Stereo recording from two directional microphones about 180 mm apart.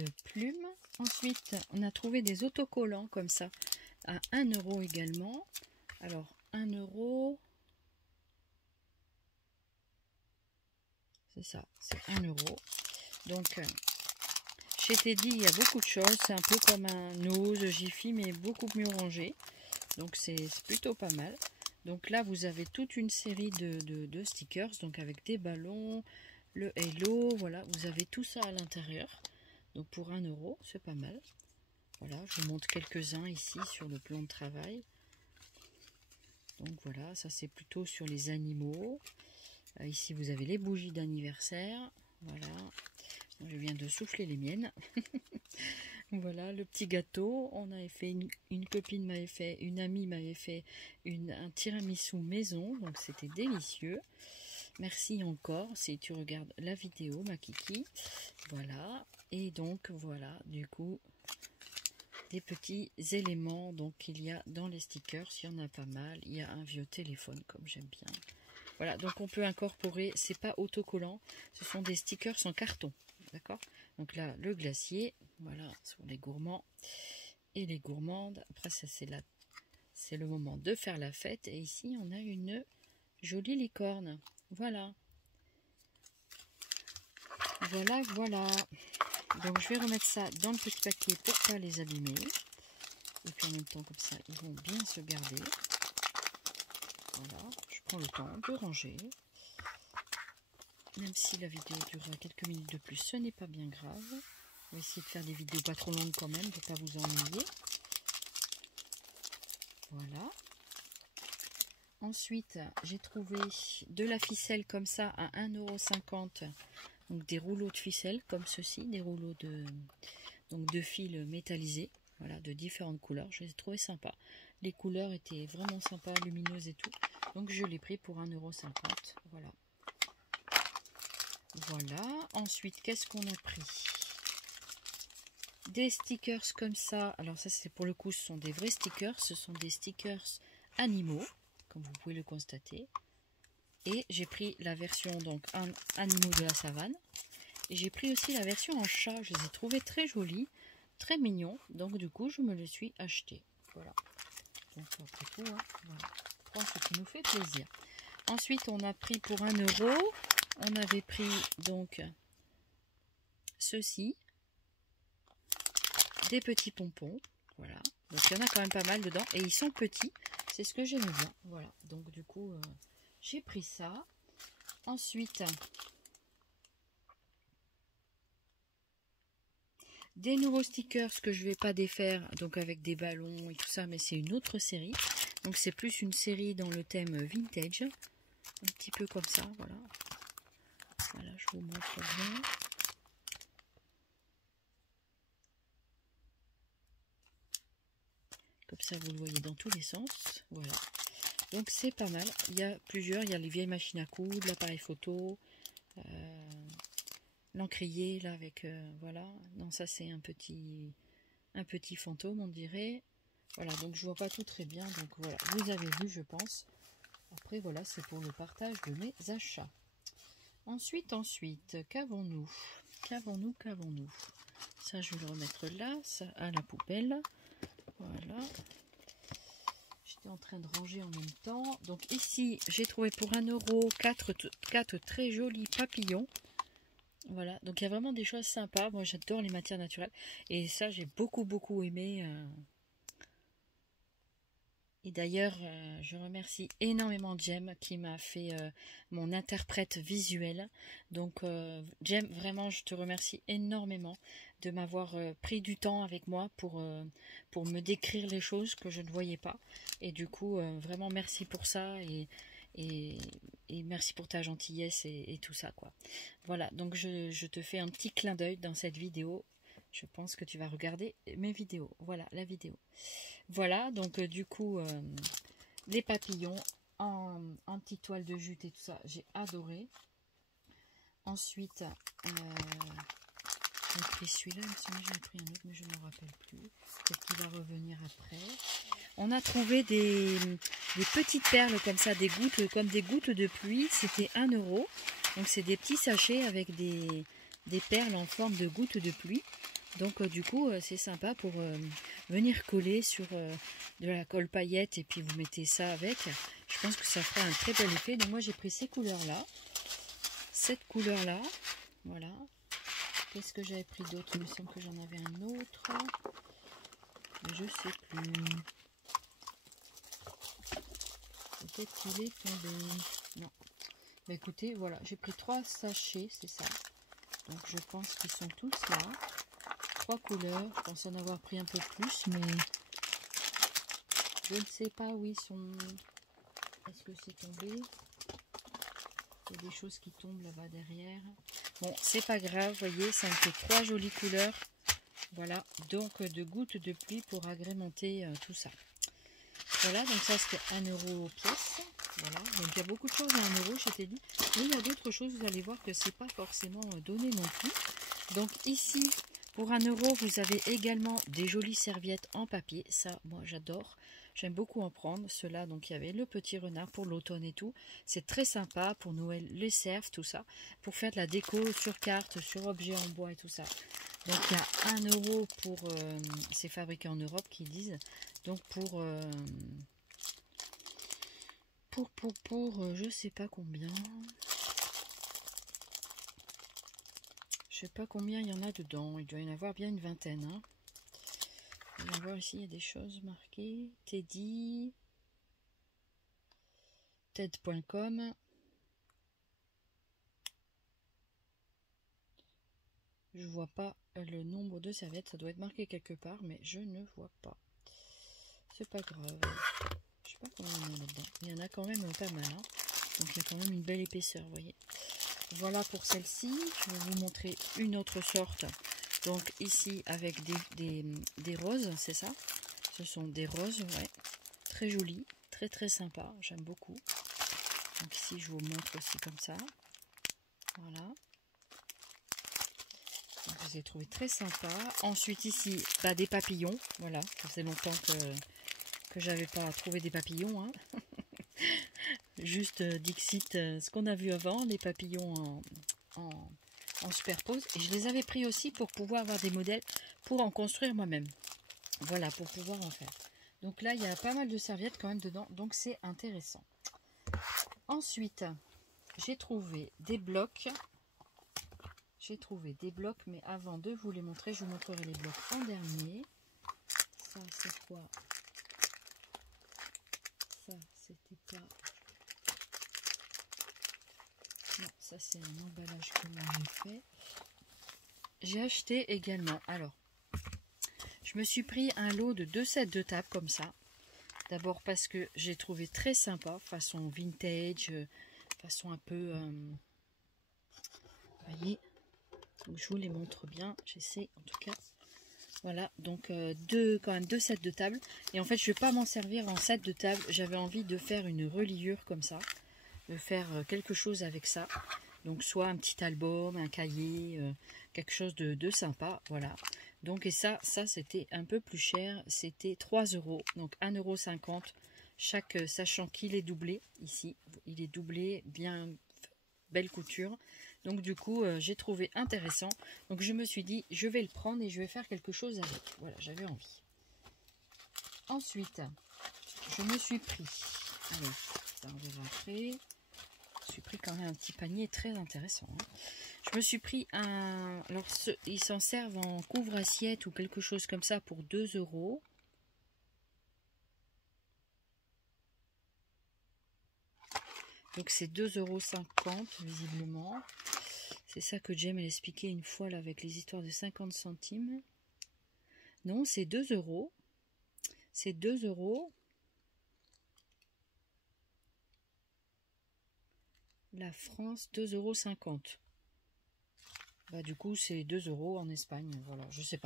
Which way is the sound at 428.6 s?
5° right (ahead or behind).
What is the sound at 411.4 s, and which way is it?
Speech, 45° right (ahead or behind).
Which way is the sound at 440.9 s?
40° right (ahead or behind).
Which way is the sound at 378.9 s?
50° right (ahead or behind).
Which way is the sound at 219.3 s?
40° right (ahead or behind).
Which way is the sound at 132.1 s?
45° right (ahead or behind).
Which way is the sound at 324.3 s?
40° right (ahead or behind).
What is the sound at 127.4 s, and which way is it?
Speech, 45° right (ahead or behind).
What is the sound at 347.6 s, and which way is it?
Speech, 30° right (ahead or behind).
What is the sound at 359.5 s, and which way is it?
Speech, 45° right (ahead or behind).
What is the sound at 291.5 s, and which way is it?
Speech, 45° right (ahead or behind).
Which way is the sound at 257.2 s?
45° right (ahead or behind).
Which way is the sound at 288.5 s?
25° right (ahead or behind).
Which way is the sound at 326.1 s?
20° right (ahead or behind).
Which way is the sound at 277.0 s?
40° right (ahead or behind).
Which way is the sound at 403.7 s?
45° right (ahead or behind).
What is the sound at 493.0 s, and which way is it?
Speech, 40° right (ahead or behind).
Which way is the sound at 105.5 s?
35° right (ahead or behind).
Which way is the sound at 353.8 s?
30° right (ahead or behind).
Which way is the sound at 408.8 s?
40° right (ahead or behind).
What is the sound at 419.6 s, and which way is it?
Speech, 45° right (ahead or behind).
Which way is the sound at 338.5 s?
15° right (ahead or behind).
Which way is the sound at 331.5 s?
15° right (ahead or behind).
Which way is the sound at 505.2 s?
45° right (ahead or behind).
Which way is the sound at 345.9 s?
45° right (ahead or behind).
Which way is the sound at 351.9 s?
10° right (ahead or behind).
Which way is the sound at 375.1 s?
30° right (ahead or behind).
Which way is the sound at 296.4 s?
45° right (ahead or behind).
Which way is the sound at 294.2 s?
45° right (ahead or behind).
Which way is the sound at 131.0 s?
10° right (ahead or behind).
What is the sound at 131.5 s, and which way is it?
Speech, 25° right (ahead or behind).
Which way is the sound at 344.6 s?
5° right (ahead or behind).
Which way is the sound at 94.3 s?
35° right (ahead or behind).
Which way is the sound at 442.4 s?
45° right (ahead or behind).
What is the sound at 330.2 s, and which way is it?
Speech, 20° right (ahead or behind).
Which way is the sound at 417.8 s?
50° right (ahead or behind).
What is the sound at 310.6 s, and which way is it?
Speech, 50° right (ahead or behind).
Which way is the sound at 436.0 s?
50° right (ahead or behind).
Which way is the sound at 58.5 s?
50° right (ahead or behind).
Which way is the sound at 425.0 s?
45° right (ahead or behind).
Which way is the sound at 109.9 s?
40° right (ahead or behind).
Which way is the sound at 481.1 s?
50° right (ahead or behind).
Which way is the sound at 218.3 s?
45° right (ahead or behind).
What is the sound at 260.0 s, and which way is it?
Speech, 45° right (ahead or behind).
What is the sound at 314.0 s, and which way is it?
Speech, 15° right (ahead or behind).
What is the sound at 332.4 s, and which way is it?
Crumpling, 10° right (ahead or behind).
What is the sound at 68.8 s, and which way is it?
Speech, 50° right (ahead or behind).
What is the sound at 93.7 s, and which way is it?
Speech, 50° right (ahead or behind).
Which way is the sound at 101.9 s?
45° right (ahead or behind).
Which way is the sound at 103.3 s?
35° right (ahead or behind).